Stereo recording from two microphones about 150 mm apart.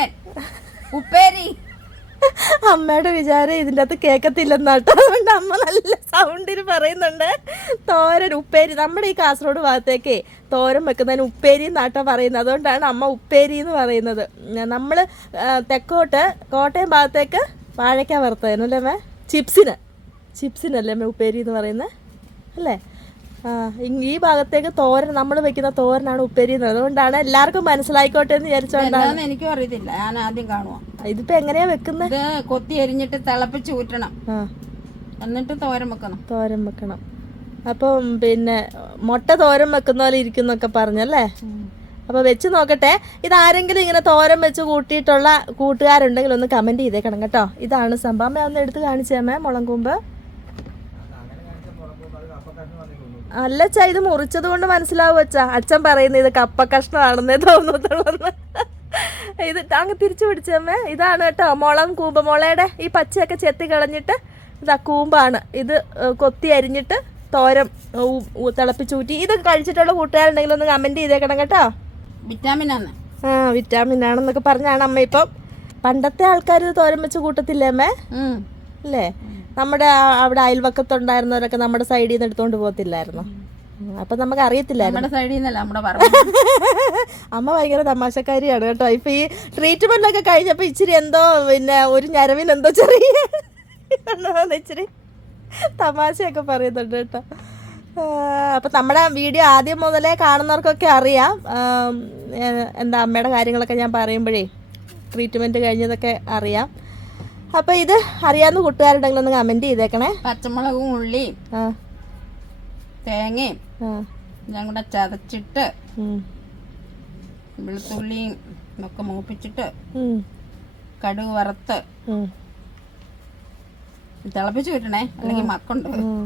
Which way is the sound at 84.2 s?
25° right (ahead or behind).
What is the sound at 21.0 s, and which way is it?
A woman's voice, 25° right (ahead or behind).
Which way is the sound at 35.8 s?
25° right (ahead or behind).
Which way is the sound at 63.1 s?
15° right (ahead or behind).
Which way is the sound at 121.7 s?
30° right (ahead or behind).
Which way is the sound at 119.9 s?
30° right (ahead or behind).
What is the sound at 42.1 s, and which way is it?
A woman's voice, 25° right (ahead or behind).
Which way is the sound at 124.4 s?
20° right (ahead or behind).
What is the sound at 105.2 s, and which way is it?
Speech, 25° right (ahead or behind).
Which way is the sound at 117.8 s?
30° right (ahead or behind).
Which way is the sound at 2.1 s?
20° right (ahead or behind).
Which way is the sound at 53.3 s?
25° right (ahead or behind).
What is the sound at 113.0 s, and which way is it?
A woman's voice, 20° right (ahead or behind).